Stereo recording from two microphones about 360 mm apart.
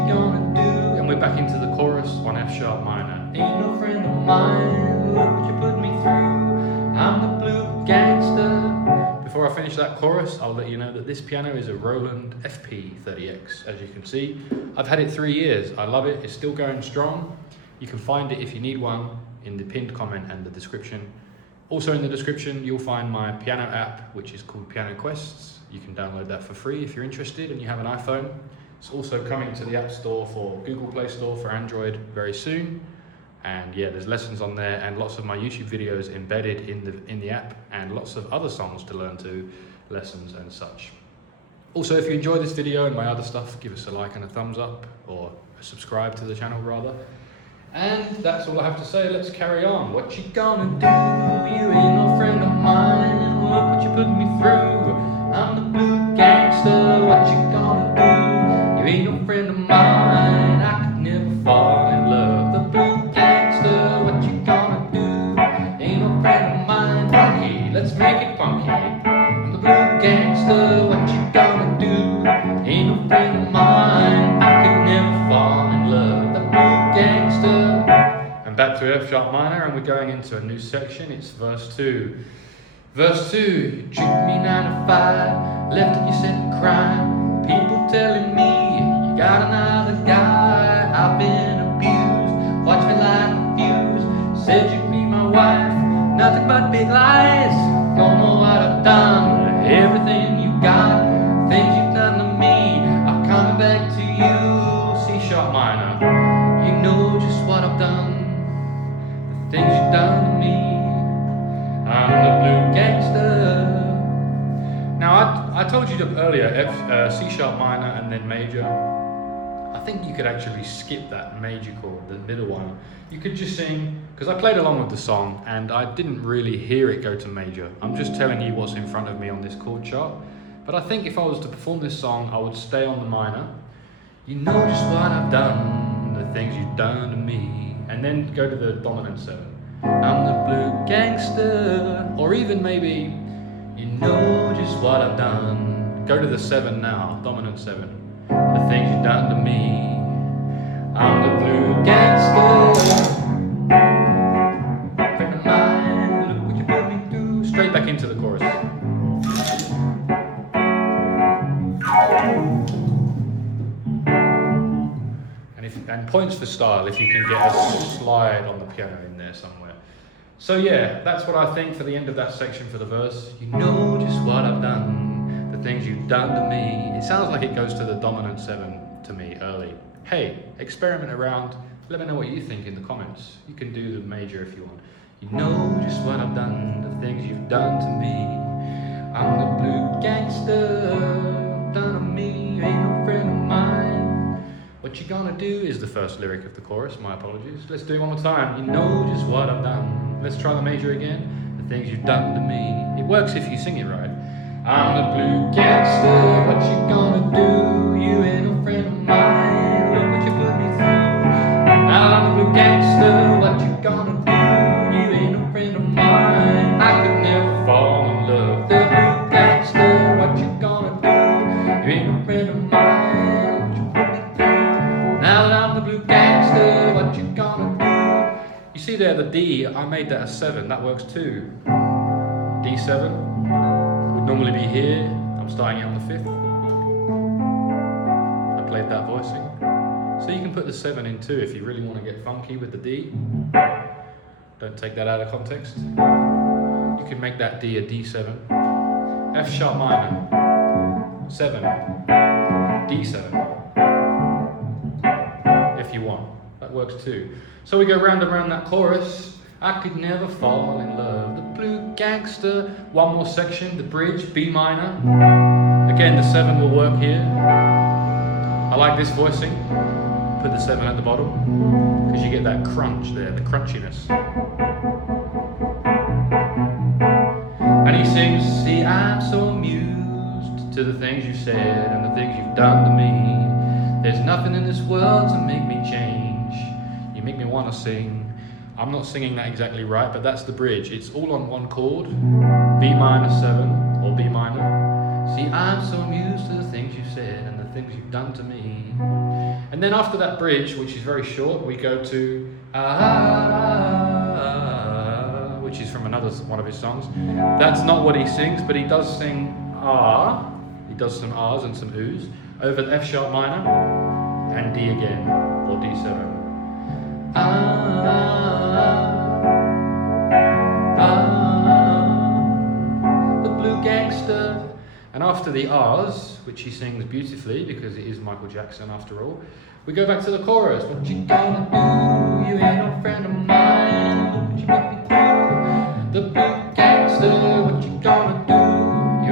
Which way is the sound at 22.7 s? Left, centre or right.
Right.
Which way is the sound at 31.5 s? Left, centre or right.
Right.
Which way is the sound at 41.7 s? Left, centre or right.
Right.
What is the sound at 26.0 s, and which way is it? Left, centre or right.
Speech, right.